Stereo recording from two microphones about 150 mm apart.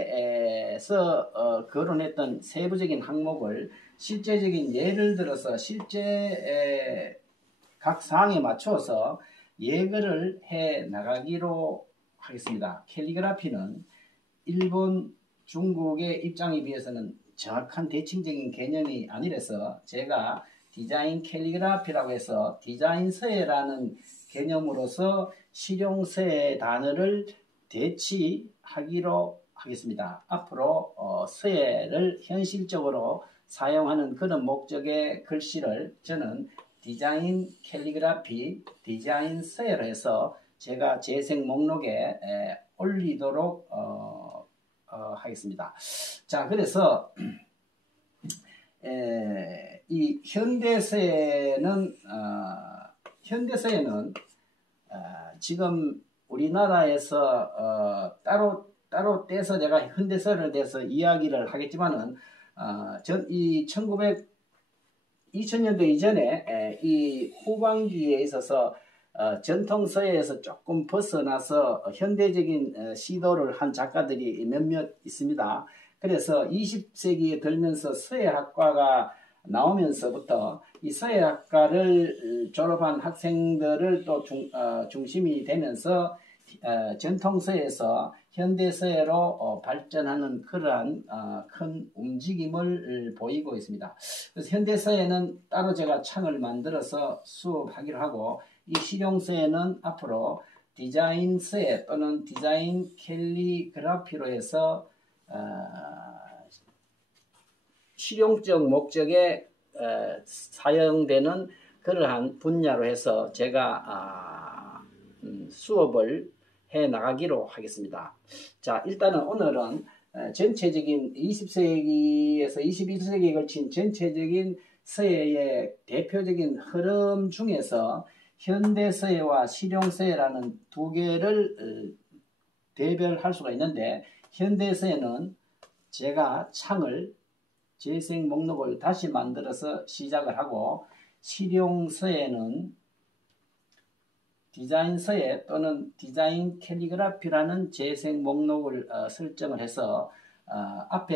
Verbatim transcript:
어, 거론했던 세부적인 항목을 실제적인 예를 들어서 실제 에, 각 사항에 맞춰서 예거를 해 나가기로 하겠습니다. 캘리그라피는 일본, 중국의 입장에 비해서는 정확한 대칭적인 개념이 아니라서 제가 디자인 캘리그라피라고 해서 디자인 서예라는 개념으로서 실용서예 단어를 대치하기로 하겠습니다. 앞으로 어, 서예를 현실적으로 사용하는 그런 목적의 글씨를 저는 디자인 캘리그라피, 디자인 서예로 해서 제가 재생 목록에 에, 올리도록 어, 어, 하겠습니다. 자, 그래서 에, 이 현대서예는 어, 현대서예는 어, 지금 우리나라에서 어, 따로 따로 떼서 내가 현대서예를 대해서 이야기를 하겠지만은 어, 전 이 천구백 이천 년도 이전에 에, 이 후반기에 있어서 어, 전통서예에서 조금 벗어나서 현대적인 어, 시도를 한 작가들이 몇몇 있습니다. 그래서 이십 세기에 들면서 서예학과가 나오면서부터 이 서예학과를 졸업한 학생들을 또 중, 어, 중심이 되면서 어, 전통서예에서 현대서예로 어, 발전하는 그러한 어, 큰 움직임을 보이고 있습니다. 그래서 현대서예는 따로 제가 창을 만들어서 수업하기로 하고, 이 실용서예는 앞으로 디자인 서예 또는 디자인 캘리그라피로 해서 어, 실용적 목적에 어, 사용되는 그러한 분야로 해서 제가 아, 음, 수업을 해 나가기로 하겠습니다. 자, 일단은 오늘은 전체적인 이십 세기에서 이십일 세기에 걸친 전체적인 서예의 대표적인 흐름 중에서 현대서예와 실용서예라는 두 개를 대별할 수가 있는데, 현대서예는 제가 창을 재생 목록을 다시 만들어서 시작을 하고, 실용서예는 디자인 서예 또는 디자인 캘리그라피라는 재생 목록을 어, 설정을 해서 어, 앞에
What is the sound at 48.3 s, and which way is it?
Speech, 20° right (ahead or behind).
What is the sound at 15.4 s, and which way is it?
Speech, 30° right (ahead or behind).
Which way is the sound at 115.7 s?
Centre (ahead or behind).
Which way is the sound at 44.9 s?
30° right (ahead or behind).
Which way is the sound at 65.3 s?
10° right (ahead or behind).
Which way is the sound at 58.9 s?
25° right (ahead or behind).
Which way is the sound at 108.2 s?
15° left (ahead or behind).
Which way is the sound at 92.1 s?
25° right (ahead or behind).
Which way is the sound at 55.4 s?
30° right (ahead or behind).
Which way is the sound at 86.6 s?
25° right (ahead or behind).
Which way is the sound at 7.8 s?
25° right (ahead or behind).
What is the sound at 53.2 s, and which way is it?
Speech, 25° right (ahead or behind).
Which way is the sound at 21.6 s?
25° right (ahead or behind).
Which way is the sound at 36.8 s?
25° right (ahead or behind).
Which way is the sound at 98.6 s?
30° right (ahead or behind).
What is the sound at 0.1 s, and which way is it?
Speech, 25° right (ahead or behind).